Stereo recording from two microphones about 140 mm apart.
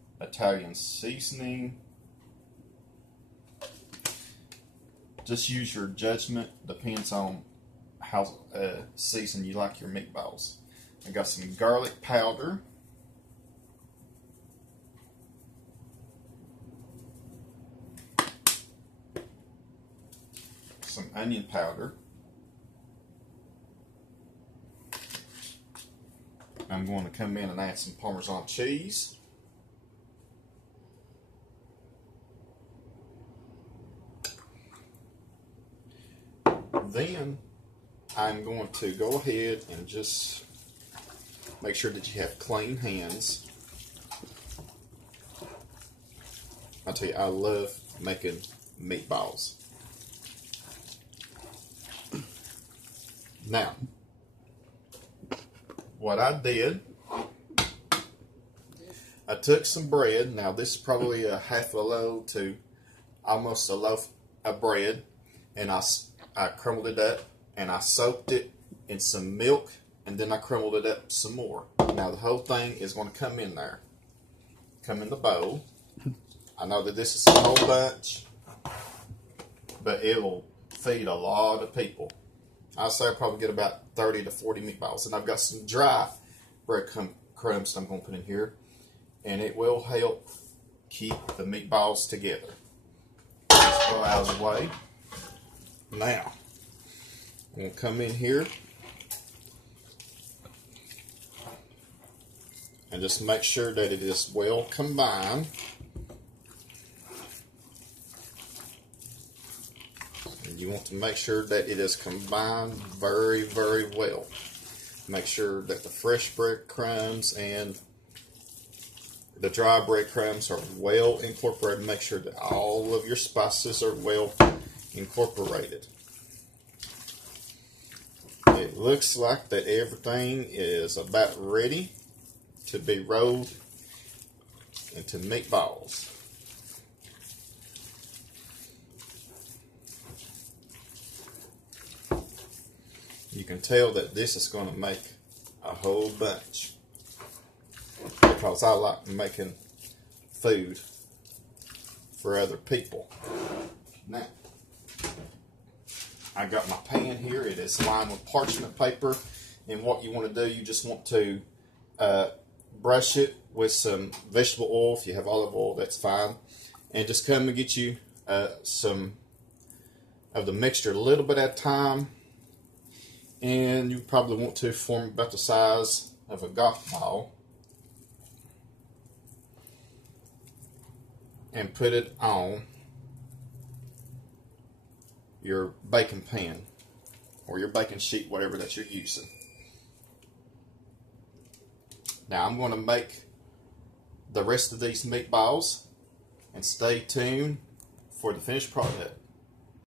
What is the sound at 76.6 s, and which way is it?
Speech, 30° right (ahead or behind).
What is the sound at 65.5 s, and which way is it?
Speech, 25° right (ahead or behind).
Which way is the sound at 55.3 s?
10° right (ahead or behind).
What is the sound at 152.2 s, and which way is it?
Speech, 25° right (ahead or behind).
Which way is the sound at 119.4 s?
30° right (ahead or behind).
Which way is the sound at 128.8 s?
30° right (ahead or behind).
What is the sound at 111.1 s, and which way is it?
Speech, 30° right (ahead or behind).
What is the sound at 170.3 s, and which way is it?
Speech, 30° right (ahead or behind).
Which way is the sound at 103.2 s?
35° right (ahead or behind).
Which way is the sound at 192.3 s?
30° right (ahead or behind).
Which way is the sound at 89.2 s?
15° right (ahead or behind).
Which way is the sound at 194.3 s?
35° right (ahead or behind).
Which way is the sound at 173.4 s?
40° right (ahead or behind).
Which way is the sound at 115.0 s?
30° right (ahead or behind).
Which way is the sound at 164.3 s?
35° right (ahead or behind).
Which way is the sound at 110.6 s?
35° right (ahead or behind).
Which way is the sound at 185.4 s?
25° right (ahead or behind).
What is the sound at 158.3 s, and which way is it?
Speech, 30° right (ahead or behind).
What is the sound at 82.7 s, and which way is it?
Speech, 25° right (ahead or behind).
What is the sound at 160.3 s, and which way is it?
Speech, 25° right (ahead or behind).